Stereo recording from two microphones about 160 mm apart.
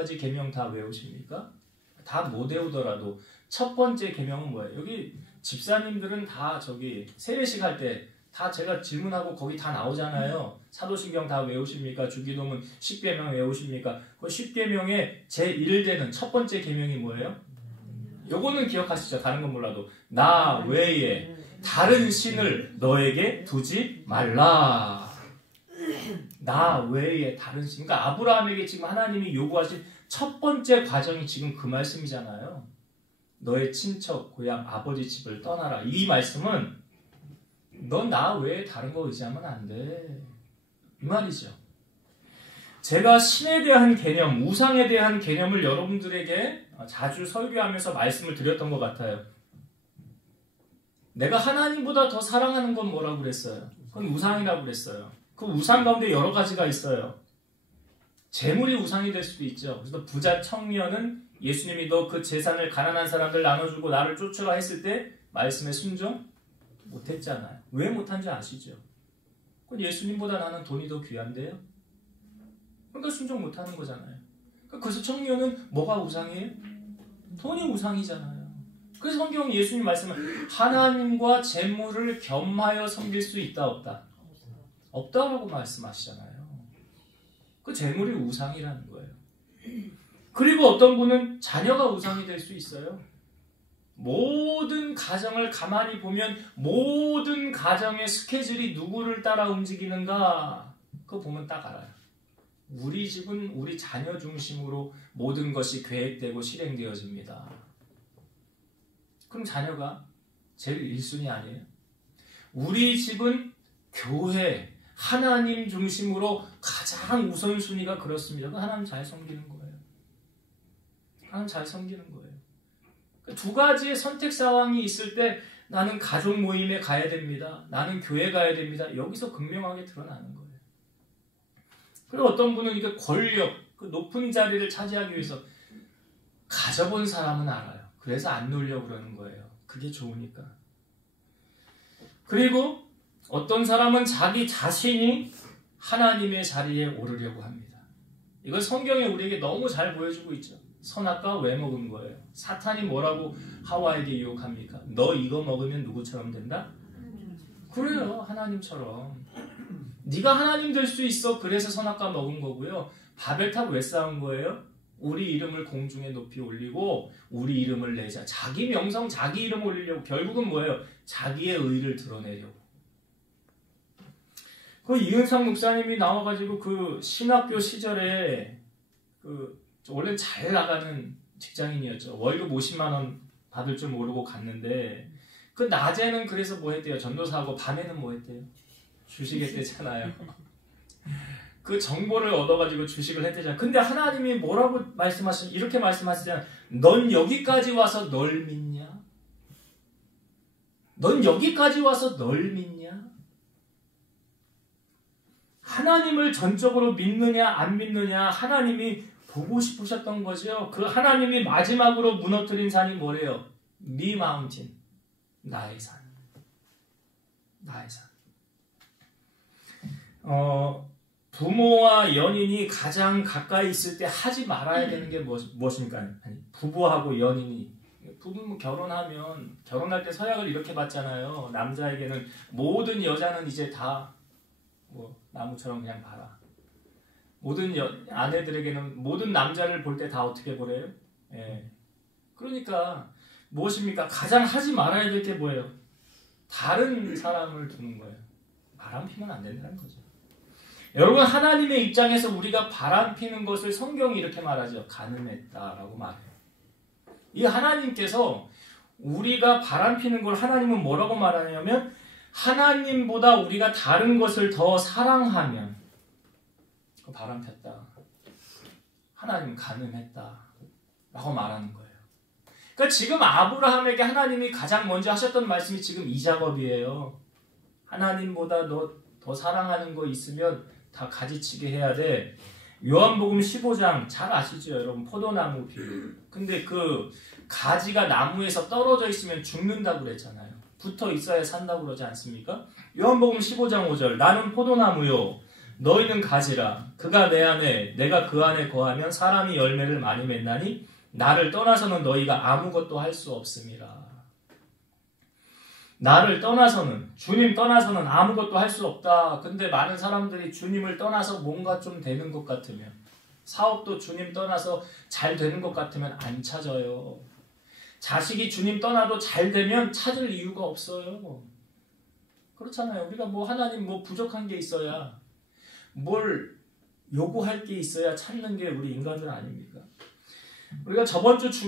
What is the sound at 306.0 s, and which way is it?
A man's voice, 25° left (ahead or behind).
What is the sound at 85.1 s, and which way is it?
Speech, 25° left (ahead or behind).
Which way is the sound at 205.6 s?
25° left (ahead or behind).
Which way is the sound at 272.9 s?
25° left (ahead or behind).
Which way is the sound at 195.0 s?
25° left (ahead or behind).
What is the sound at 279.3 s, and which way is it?
A man's voice, 25° left (ahead or behind).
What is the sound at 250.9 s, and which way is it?
A man's voice, 25° left (ahead or behind).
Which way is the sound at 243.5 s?
25° left (ahead or behind).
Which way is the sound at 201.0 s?
20° left (ahead or behind).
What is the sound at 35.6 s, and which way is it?
Speech, 25° left (ahead or behind).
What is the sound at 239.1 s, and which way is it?
A man's voice, 25° left (ahead or behind).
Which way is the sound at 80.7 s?
25° left (ahead or behind).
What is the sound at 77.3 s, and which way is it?
Speech, 25° left (ahead or behind).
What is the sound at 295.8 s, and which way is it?
A man's voice, 25° left (ahead or behind).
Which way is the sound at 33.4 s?
25° left (ahead or behind).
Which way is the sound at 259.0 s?
25° left (ahead or behind).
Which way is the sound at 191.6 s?
25° left (ahead or behind).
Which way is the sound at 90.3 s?
25° left (ahead or behind).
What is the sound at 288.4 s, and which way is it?
A man's voice, 25° left (ahead or behind).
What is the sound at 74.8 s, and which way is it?
Speech, 25° left (ahead or behind).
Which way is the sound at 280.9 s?
25° left (ahead or behind).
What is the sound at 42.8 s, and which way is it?
Speech, 25° left (ahead or behind).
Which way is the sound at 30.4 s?
25° left (ahead or behind).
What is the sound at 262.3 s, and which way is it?
A man's voice, 25° left (ahead or behind).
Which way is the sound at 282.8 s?
25° left (ahead or behind).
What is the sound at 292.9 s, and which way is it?
A man's voice, 25° left (ahead or behind).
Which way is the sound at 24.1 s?
20° left (ahead or behind).